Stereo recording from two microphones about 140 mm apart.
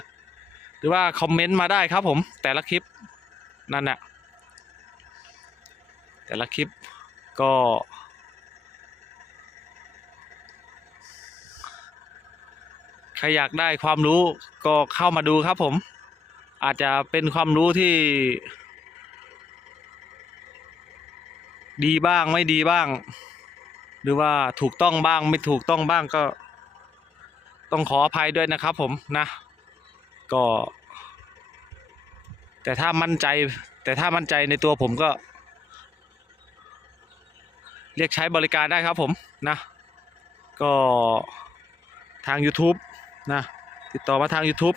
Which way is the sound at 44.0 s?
5° right (ahead or behind).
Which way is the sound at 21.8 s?
5° right (ahead or behind).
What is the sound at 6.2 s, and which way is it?
Speech, 5° right (ahead or behind).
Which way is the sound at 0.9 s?
10° right (ahead or behind).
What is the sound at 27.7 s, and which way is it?
Speech, 10° right (ahead or behind).